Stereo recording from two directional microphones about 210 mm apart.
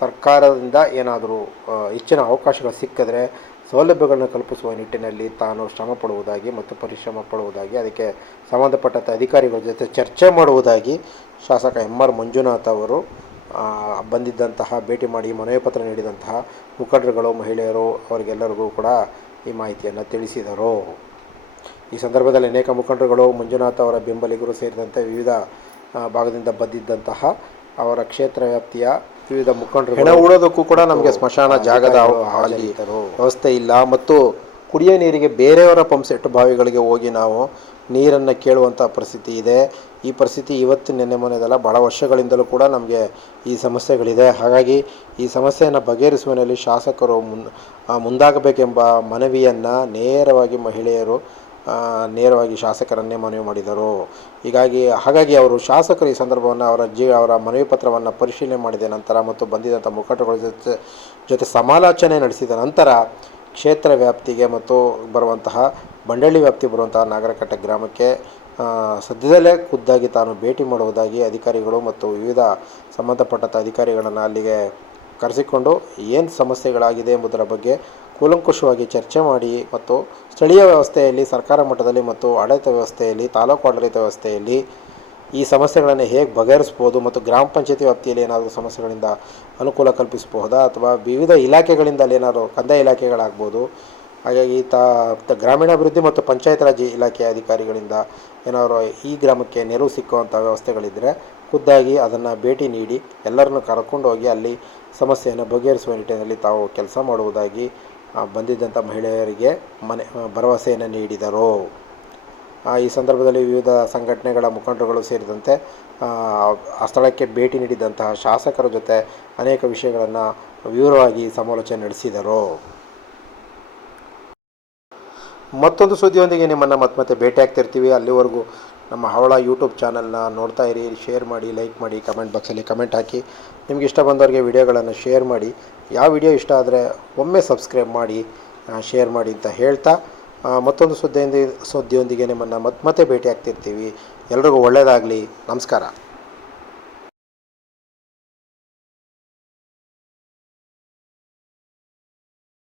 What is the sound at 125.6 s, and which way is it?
Speech, 20° left (ahead or behind).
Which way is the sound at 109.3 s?
25° left (ahead or behind).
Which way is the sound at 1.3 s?
25° left (ahead or behind).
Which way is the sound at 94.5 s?
25° left (ahead or behind).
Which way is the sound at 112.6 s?
25° left (ahead or behind).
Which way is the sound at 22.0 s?
25° left (ahead or behind).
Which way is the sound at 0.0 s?
15° left (ahead or behind).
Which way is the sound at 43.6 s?
30° left (ahead or behind).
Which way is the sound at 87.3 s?
30° left (ahead or behind).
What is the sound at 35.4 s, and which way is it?
Speech, 20° left (ahead or behind).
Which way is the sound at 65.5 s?
30° left (ahead or behind).